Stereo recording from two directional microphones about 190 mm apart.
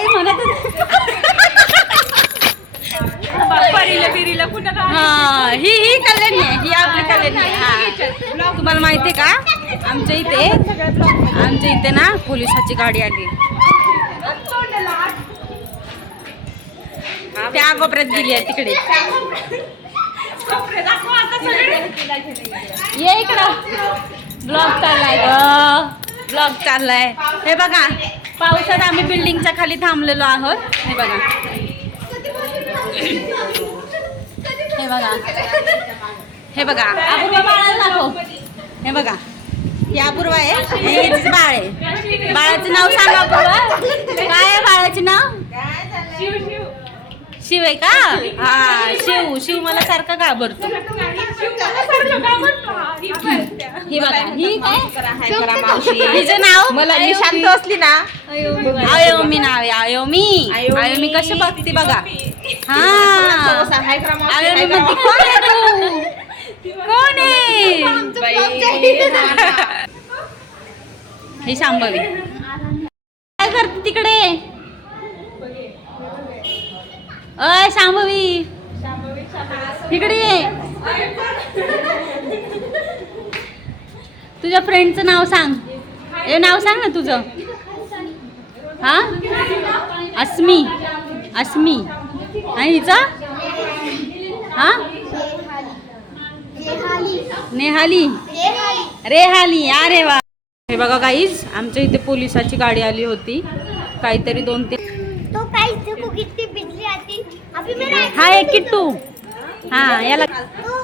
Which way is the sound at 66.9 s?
Centre (ahead or behind).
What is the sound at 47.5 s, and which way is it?
A woman's voice, 10° left (ahead or behind).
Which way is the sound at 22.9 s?
15° right (ahead or behind).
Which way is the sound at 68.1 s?
50° right (ahead or behind).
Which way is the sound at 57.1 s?
5° right (ahead or behind).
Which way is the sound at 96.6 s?
15° left (ahead or behind).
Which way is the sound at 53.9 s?
30° left (ahead or behind).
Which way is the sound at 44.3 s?
10° left (ahead or behind).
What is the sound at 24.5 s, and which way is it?
Speech, 15° right (ahead or behind).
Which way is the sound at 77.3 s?
5° right (ahead or behind).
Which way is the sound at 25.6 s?
Centre (ahead or behind).